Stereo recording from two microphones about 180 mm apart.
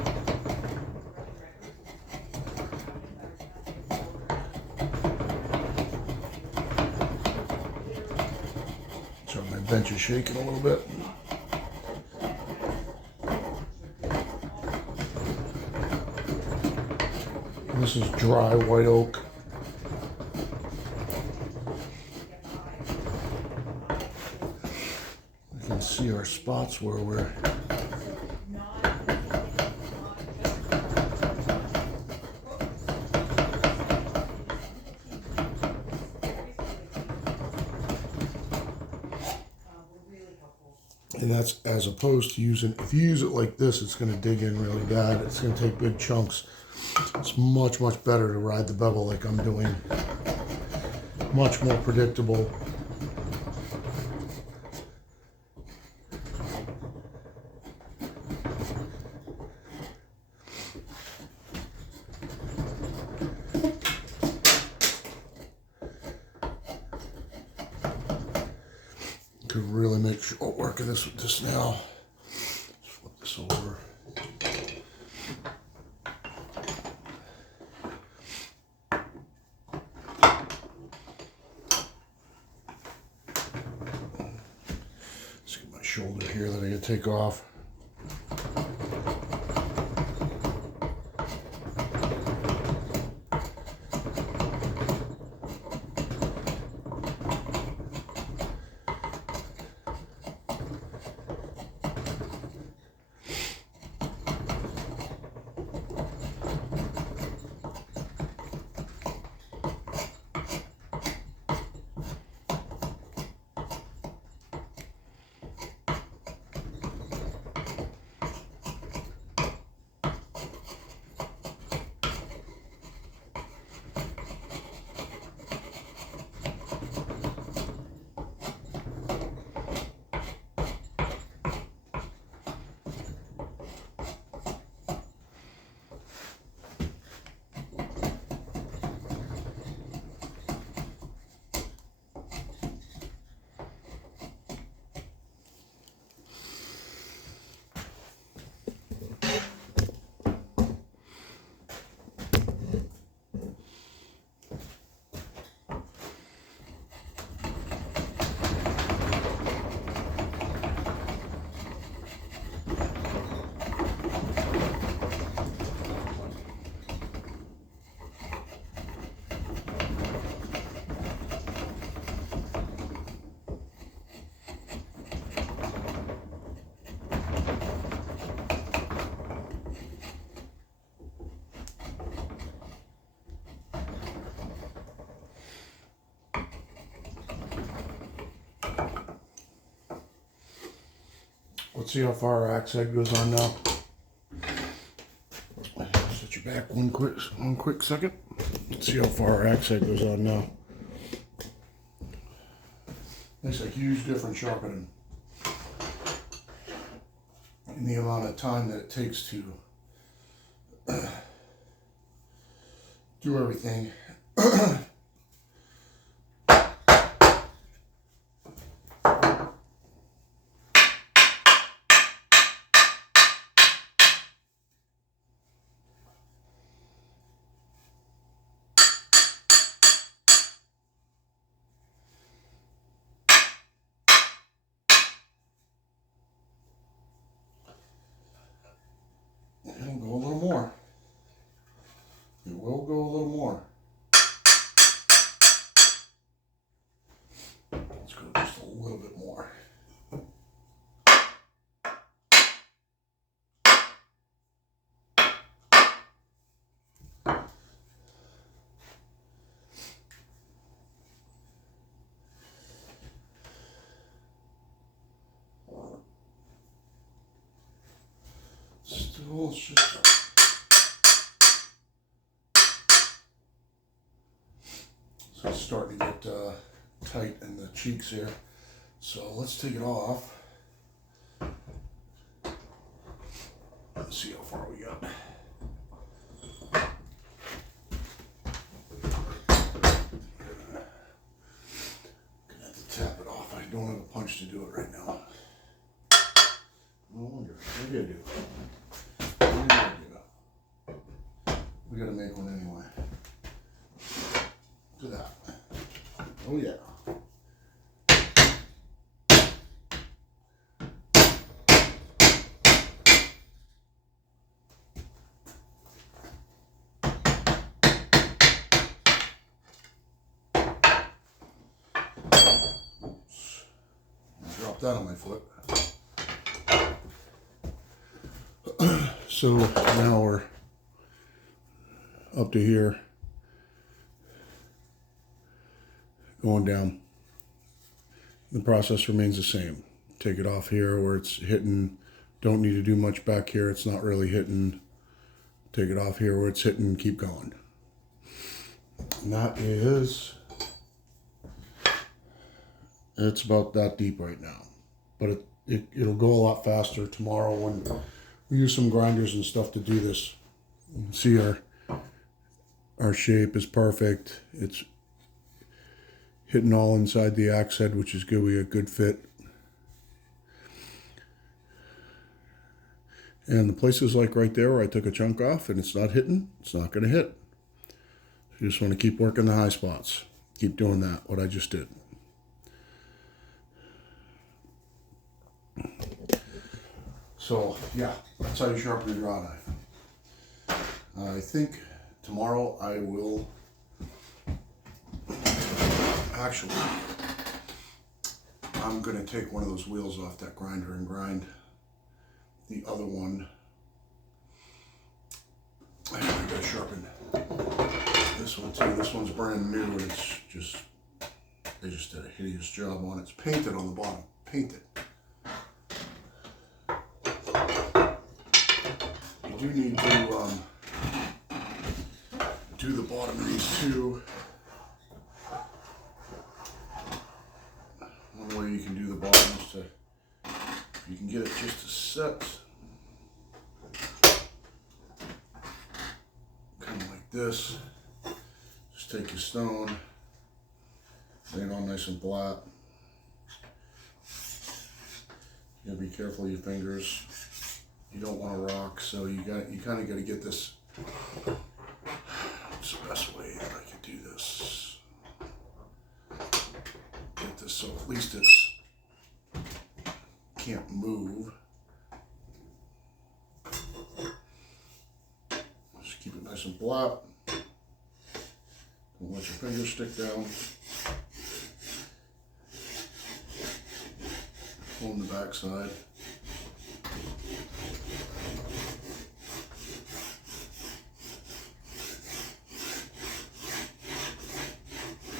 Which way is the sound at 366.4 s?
55° left (ahead or behind).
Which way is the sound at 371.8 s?
65° left (ahead or behind).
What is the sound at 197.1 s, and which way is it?
Speech, centre (ahead or behind).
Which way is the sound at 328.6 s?
35° left (ahead or behind).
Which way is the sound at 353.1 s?
55° left (ahead or behind).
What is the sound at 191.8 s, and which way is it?
Speech, centre (ahead or behind).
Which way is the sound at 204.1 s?
Centre (ahead or behind).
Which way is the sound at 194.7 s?
Centre (ahead or behind).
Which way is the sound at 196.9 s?
20° right (ahead or behind).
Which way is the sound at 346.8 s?
60° left (ahead or behind).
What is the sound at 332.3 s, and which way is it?
Speech, 45° left (ahead or behind).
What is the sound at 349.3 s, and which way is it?
Speech, 35° left (ahead or behind).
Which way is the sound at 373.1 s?
65° left (ahead or behind).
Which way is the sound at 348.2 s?
60° left (ahead or behind).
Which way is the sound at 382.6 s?
65° left (ahead or behind).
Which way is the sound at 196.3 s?
55° right (ahead or behind).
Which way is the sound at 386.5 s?
65° left (ahead or behind).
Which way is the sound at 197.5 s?
15° right (ahead or behind).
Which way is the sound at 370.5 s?
60° left (ahead or behind).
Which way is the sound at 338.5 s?
60° left (ahead or behind).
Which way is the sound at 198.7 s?
65° left (ahead or behind).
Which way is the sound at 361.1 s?
65° left (ahead or behind).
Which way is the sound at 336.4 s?
50° left (ahead or behind).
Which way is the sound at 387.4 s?
30° left (ahead or behind).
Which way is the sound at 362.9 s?
55° left (ahead or behind).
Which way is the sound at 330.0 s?
65° left (ahead or behind).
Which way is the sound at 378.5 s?
65° left (ahead or behind).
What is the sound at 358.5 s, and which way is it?
Speech, 30° left (ahead or behind).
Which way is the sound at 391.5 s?
20° right (ahead or behind).